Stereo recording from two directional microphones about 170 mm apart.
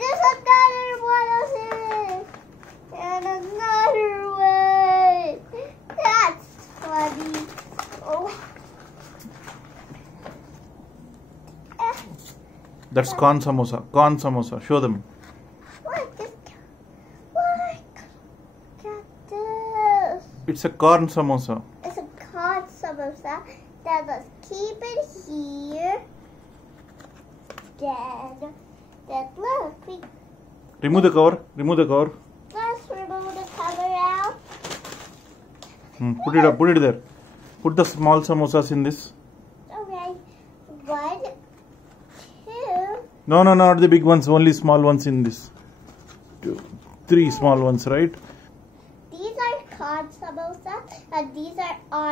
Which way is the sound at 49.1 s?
5° right (ahead or behind).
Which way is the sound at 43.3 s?
15° left (ahead or behind).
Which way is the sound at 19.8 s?
5° left (ahead or behind).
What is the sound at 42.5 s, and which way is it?
Babbling, centre (ahead or behind).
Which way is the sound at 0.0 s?
5° left (ahead or behind).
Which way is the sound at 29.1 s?
Centre (ahead or behind).